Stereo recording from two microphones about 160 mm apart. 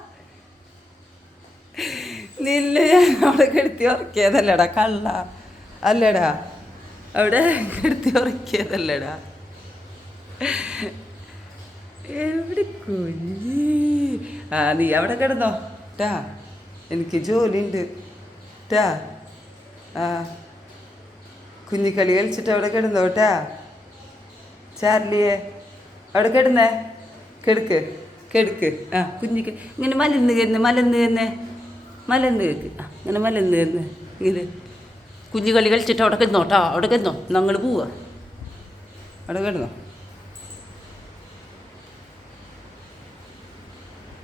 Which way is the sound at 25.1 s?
25° right (ahead or behind).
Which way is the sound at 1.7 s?
Centre (ahead or behind).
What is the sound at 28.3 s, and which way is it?
A woman's voice, 5° right (ahead or behind).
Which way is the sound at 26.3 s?
10° right (ahead or behind).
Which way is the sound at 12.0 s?
5° right (ahead or behind).